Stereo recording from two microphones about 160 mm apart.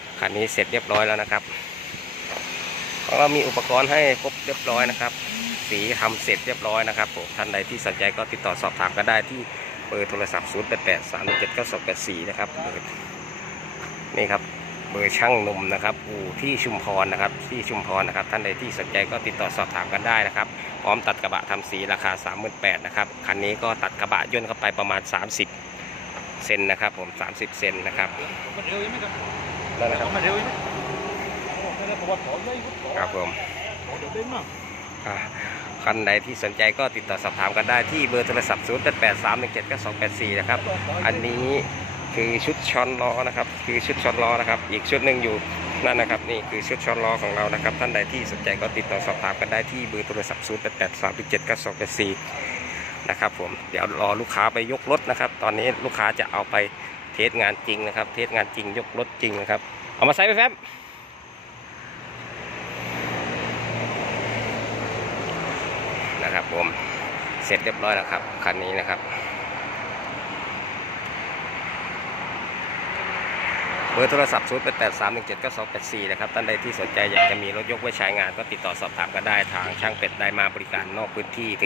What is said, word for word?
คันนี้เสร็จเรียบร้อยแล้วนะครับของเรามีอุปกรณ์ให้ครบเรียบร้อยนะครับสีทำเสร็จเรียบร้อยนะครับผมท่านใดที่สนใจก็ติดต่อสอบถามกันได้ที่เบอร์โทรศัพท์ศูนย์ แปด แปด สาม หนึ่ง เจ็ด เก้า สอง แปด สี่นะครับนี่ครับเบอร์ช่างหนุ่มนะครับอู่ที่ชุมพรนะครับที่ชุมพรนะครับท่านใดที่สนใจก็ติดต่อสอบถามกันได้นะครับพร้อมตัดกระบะทำสีราคา สามหมื่นแปดพัน นะครับคันนี้ก็ตัดกระบะย่นเข้าไปประมาณสามสิบเซนนะครับผมสามสิบเซนนะครับนั่นนะครับครับผมคันใดที่สนใจก็ติดต่อสอบถามกันได้ที่เบอร์โทรศัพท์ศูนย์ แปด แปด สาม หนึ่ง เจ็ด เก้า สอง แปด สี่นะครับอันนี้คือชุดช้อนล้อนะครับคือชุดช้อนล้อนะครับอีกชุดหนึ่งอยู่นั่นนะครับนี่คือชุดช้อนล้อของเรานะครับท่านใดที่สนใจก็ติดต่อสอบถามกันได้ที่เบอร์โทรศัพท์ศูนย์ แปด แปด สาม หนึ่ง เจ็ด เก้า สอง แปด สี่นะครับผมเดี๋ยวรอลูกค้าไปยกรถนะครับตอนนี้ลูกค้าจะเอาไปเทสงานจริงนะครับเทสงานจริงยกรถจริงนะครับเอามาใส่ไปแฟบนะครับผมเสร็จเรียบร้อยแล้วครับคันนี้นะครับเบอร์โทรศัพท์ศูนย์ แปด แปด สาม หนึ่ง เจ็ด เก้า สอง แปด สี่นะครับท่านใดที่สนใจอยากจะมีรถยกไว้ใช้งานก็ติดต่อสอบถามกันได้ทางช่างเป็ดได้มาบริการนอกพื้นที่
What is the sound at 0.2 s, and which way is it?
Speech, centre (ahead or behind).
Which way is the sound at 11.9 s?
15° right (ahead or behind).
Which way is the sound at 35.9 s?
5° right (ahead or behind).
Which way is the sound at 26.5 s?
5° right (ahead or behind).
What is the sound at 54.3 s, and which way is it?
Speech, 5° right (ahead or behind).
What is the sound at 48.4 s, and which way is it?
Speech, 5° right (ahead or behind).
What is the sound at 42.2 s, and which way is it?
Speech, 5° right (ahead or behind).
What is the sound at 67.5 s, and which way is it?
Speech, 10° right (ahead or behind).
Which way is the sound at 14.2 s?
15° right (ahead or behind).